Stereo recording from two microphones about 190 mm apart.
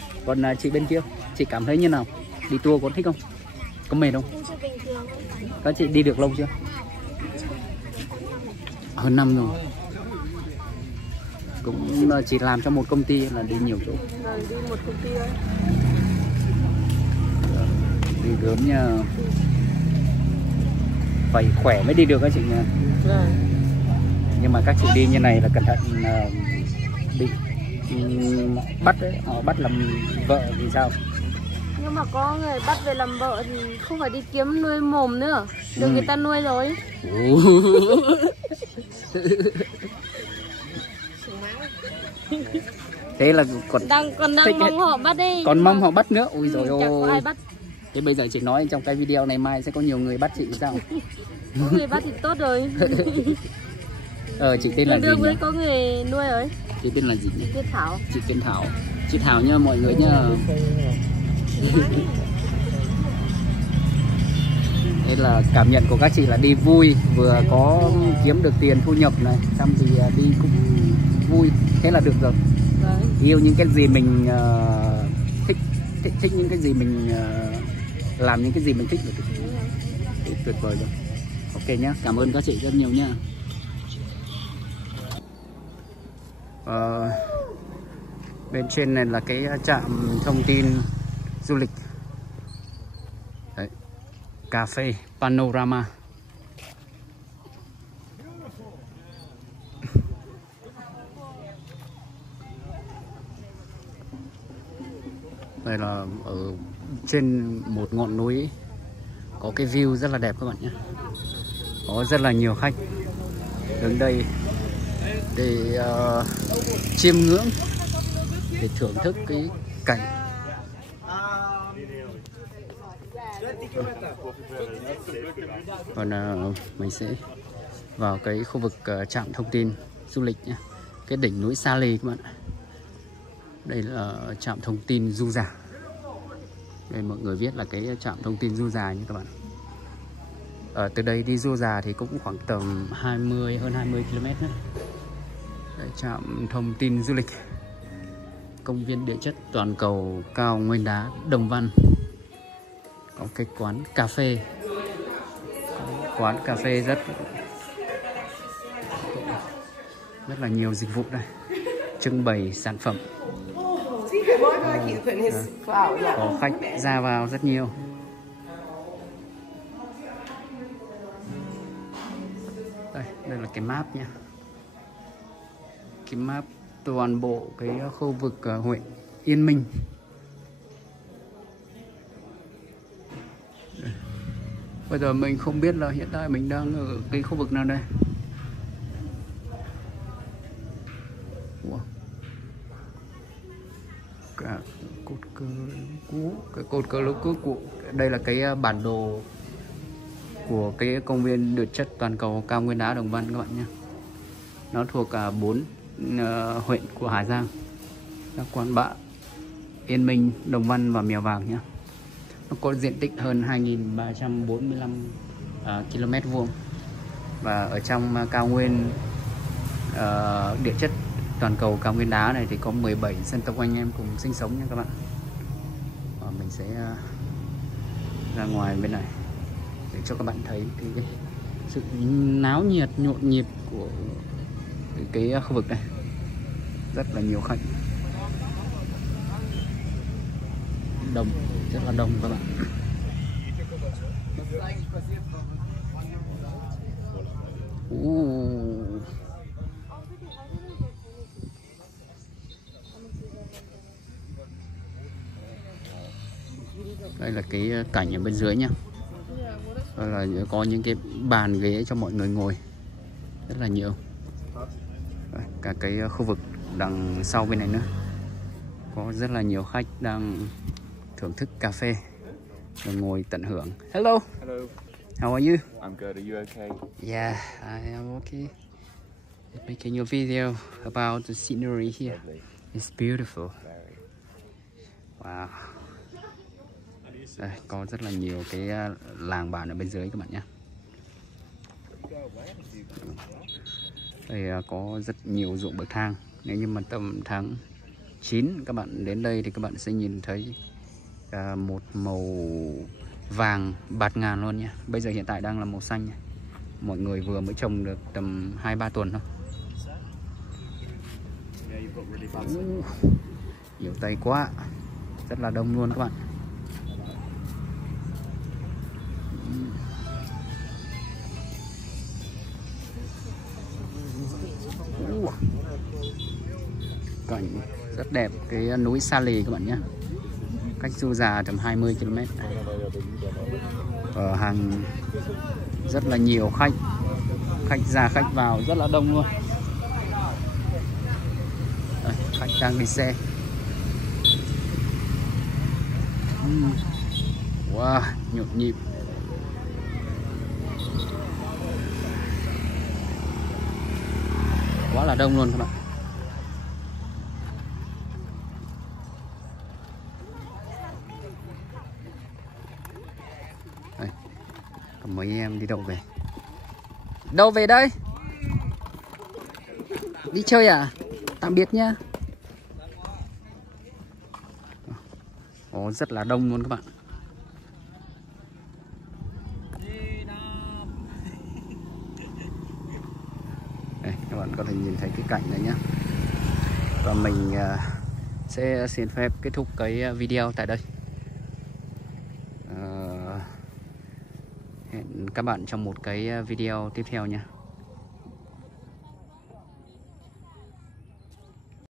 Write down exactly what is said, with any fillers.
Còn chị bên kia, chị cảm thấy như nào? Đi tour có thích không? Có mệt không? Các chị đi được lâu chưa? Hơn năm rồi. Cũng chỉ làm cho một công ty là đi nhiều chỗ. Rồi đi một công ty thôi. Đi gớm nha. Phải khỏe mới đi được các chị nha. Rồi. Nhưng mà các chị đi như này là cẩn thận uh, bị um, bắt đấy, họ bắt làm vợ thì sao? Nhưng mà có người bắt về làm vợ thì không phải đi kiếm nuôi mồm nữa, được ừ. người ta nuôi rồi. Thế là còn đang còn đang mong họ bắt đi. Còn mong họ bắt nữa. Ui rồi ôi. Chẳng có ai bắt. Thế bây giờ chị nói trong cái video này mai sẽ có nhiều người bắt chị sao? Có người bắt thì tốt rồi. Ờ chị tên là gì nhỉ? Có người nuôi rồi. Chị tên là gì nhỉ? Chị Thảo. Chị tên Thảo. Chị Thảo nha mọi người nha. Đây là cảm nhận của các chị là đi vui, vừa có kiếm được tiền thu nhập này, xong thì đi cũng vui, thế là được rồi. Đấy. Yêu những cái gì mình uh, thích, thích, thích những cái gì mình uh, làm những cái gì mình thích là tuyệt, tuyệt vời rồi. Ok nhá, cảm ơn các chị rất nhiều nhá. Uh, bên trên này là cái trạm thông tin du lịch. Đấy. Cà phê Panorama. Đây là ở trên một ngọn núi, có cái view rất là đẹp các bạn nhé. Có rất là nhiều khách đến đây để uh, chiêm ngưỡng, để thưởng thức cái cảnh. Còn uh, mình sẽ vào cái khu vực uh, trạm thông tin du lịch nhé. Cái đỉnh núi Sa Lê các bạn. Đây là trạm thông tin Du Già. Đây mọi người viết là cái trạm thông tin Du Già như các bạn. Ở từ đây đi Du Già thì cũng khoảng tầm hai mươi, hơn hai mươi ki lô mét nữa. Đây, trạm thông tin du lịch. Công viên địa chất toàn cầu Cao Nguyên Đá Đồng Văn. Có cái quán cà phê. Có quán cà phê rất rất là nhiều dịch vụ đây. Trưng bày sản phẩm. À, có khách ra vào rất nhiều. Đây, đây là cái map nha. Cái map toàn bộ cái khu vực uh, huyện Yên Minh. Đây. Bây giờ mình không biết là hiện tại mình đang ở cái khu vực nào đây. Wow. Cả cột cờ cũ, cái cột cờ lũ cũ. Đây là cái bản đồ của cái công viên địa chất toàn cầu Cao Nguyên Đá Đồng Văn các bạn nhé. Nó thuộc cả bốn uh, huyện của Hà Giang, là Quản Bạ, Yên Minh, Đồng Văn và Mèo Vàng nhé. Nó có diện tích hơn hai nghìn ba trăm bốn mươi lăm uh, ki lô mét vuông. Và ở trong uh, cao nguyên uh, địa chất toàn cầu cao nguyên đá này thì có mười bảy dân tộc anh em cùng sinh sống nha các bạn. Và mình sẽ uh, ra ngoài bên này để cho các bạn thấy cái, cái sự náo nhiệt nhộn nhịp của cái, cái khu vực này. Rất là nhiều khách, đông, rất là đông các bạn. Uh. Đây là cái cảnh ở bên dưới nhá. Đây là có những cái bàn ghế cho mọi người ngồi rất là nhiều. Cả cái khu vực đằng sau bên này nữa có rất là nhiều khách đang thưởng thức cà phê và ngồi tận hưởng. Hello. Hello. How are you? I'm good. Are you okay? Yeah, I am okay. Making a video about the scenery here. Lovely. It's beautiful. Very. Wow. Đây, có rất là nhiều cái làng bản ở bên dưới các bạn nhé. Đây có rất nhiều ruộng bậc thang. Nếu như mà tầm tháng chín các bạn đến đây thì các bạn sẽ nhìn thấy uh, một màu vàng bạt ngàn luôn nha. Bây giờ hiện tại đang là màu xanh nha. Mọi người vừa mới trồng được tầm hai ba tuần thôi. Uh, nhiều tay quá. Rất là đông luôn các bạn. Uh. Cảnh rất đẹp cái núi Sa Lì các bạn nhé, cách Du Già tầm hai mươi ki lô mét. Ở hàng rất là nhiều khách, khách ra khách vào rất là đông luôn. Đây, khách đang đi xe. Wow, nhộn nhịp. Quá là đông luôn các bạn. Đây, còn mấy em đi đâu về? Đâu về đây? Đi chơi à? Tạm biệt nhá. Ồ, rất là đông luôn các bạn. Đây, các bạn có thể nhìn thấy cái cảnh này nhé. Và mình uh, sẽ xin phép kết thúc cái video tại đây. uh, Hẹn các bạn trong một cái video tiếp theo nha.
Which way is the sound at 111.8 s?
10° left (ahead or behind).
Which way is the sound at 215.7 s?
25° left (ahead or behind).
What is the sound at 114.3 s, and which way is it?
Vehicle, 35° right (ahead or behind).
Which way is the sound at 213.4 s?
20° left (ahead or behind).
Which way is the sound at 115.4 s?
20° left (ahead or behind).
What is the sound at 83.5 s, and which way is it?
Music, 35° right (ahead or behind).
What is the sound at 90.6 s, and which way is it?
Speech, 30° right (ahead or behind).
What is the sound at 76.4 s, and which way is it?
Speech, 15° left (ahead or behind).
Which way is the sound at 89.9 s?
20° right (ahead or behind).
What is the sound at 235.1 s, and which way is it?
Speech, 5° left (ahead or behind).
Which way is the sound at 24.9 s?
5° left (ahead or behind).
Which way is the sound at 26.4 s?
50° right (ahead or behind).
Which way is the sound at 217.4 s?
15° left (ahead or behind).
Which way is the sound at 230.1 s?
15° left (ahead or behind).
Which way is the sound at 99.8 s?
10° left (ahead or behind).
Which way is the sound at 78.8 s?
50° right (ahead or behind).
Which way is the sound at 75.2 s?
50° right (ahead or behind).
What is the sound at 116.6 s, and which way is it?
Speech, 55° right (ahead or behind).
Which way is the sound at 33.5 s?
40° right (ahead or behind).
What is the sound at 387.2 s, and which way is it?
Speech, 15° left (ahead or behind).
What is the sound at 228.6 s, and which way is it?
Speech, 5° left (ahead or behind).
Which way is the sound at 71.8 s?
15° left (ahead or behind).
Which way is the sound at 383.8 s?
5° left (ahead or behind).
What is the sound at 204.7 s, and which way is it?
A man's voice, 5° left (ahead or behind).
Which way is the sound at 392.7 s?
15° left (ahead or behind).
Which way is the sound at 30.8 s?
15° left (ahead or behind).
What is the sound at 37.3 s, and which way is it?
Music, 25° left (ahead or behind).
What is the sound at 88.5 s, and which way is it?
Speech, 10° left (ahead or behind).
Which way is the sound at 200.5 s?
10° left (ahead or behind).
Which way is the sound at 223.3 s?
15° left (ahead or behind).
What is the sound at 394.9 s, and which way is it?
Speech, 5° left (ahead or behind).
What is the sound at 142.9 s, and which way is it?
Speech, 25° left (ahead or behind).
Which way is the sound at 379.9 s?
50° left (ahead or behind).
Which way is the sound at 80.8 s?
45° right (ahead or behind).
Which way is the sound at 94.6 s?
10° left (ahead or behind).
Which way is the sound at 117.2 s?
40° right (ahead or behind).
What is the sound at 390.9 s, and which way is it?
Vehicle, 50° right (ahead or behind).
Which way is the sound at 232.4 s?
30° left (ahead or behind).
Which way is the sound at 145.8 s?
15° left (ahead or behind).